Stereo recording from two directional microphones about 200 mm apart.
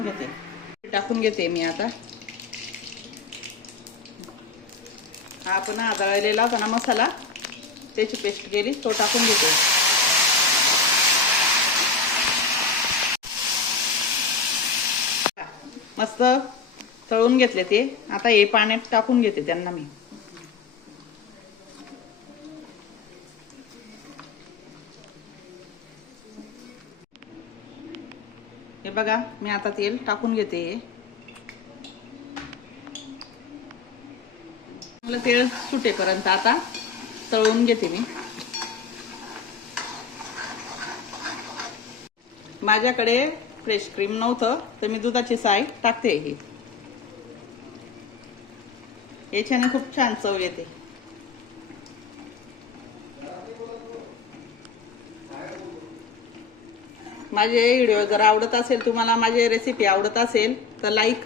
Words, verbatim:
घेते टाकून घेते मी आता. हा आपण आदळलेला होता ना मसाला, त्याची पेस्ट केली, तो टाकून घेते. मस्त तळून घेतले ते. आता हे पाण्यात टाकून घेते त्यांना मी. हे बघा मी आता तेल टाकून घेते. तेल सुटेपर्यंत आता तळून घेते मी. माझ्याकडे फ्रेश क्रीम नव्हतं तर मी दुधाची साय टाकते. हे याच्याने खूप छान चव येते. माझे व्हिडिओ जर आवडत असेल, तुम्हाला माझी रेसिपी आवडत असेल तर लाईक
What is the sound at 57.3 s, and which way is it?
A woman's voice, 45° left (ahead or behind).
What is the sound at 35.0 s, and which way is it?
A woman's voice, 50° left (ahead or behind).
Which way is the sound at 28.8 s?
45° left (ahead or behind).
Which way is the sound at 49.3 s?
40° left (ahead or behind).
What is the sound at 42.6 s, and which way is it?
A woman's voice, 35° left (ahead or behind).